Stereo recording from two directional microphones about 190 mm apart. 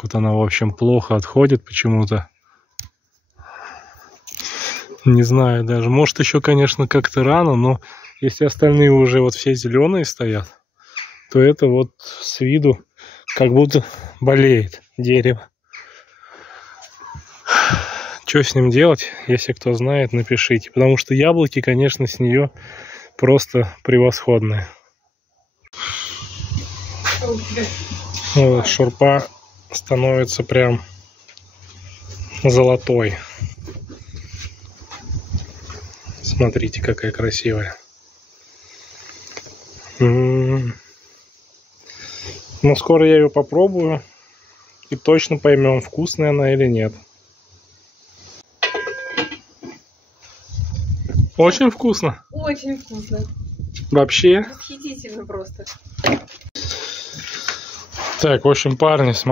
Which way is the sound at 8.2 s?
25° right (ahead or behind).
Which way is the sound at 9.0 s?
5° right (ahead or behind).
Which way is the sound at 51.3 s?
Centre (ahead or behind).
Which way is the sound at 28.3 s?
10° left (ahead or behind).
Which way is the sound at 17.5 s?
Centre (ahead or behind).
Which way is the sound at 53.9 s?
Centre (ahead or behind).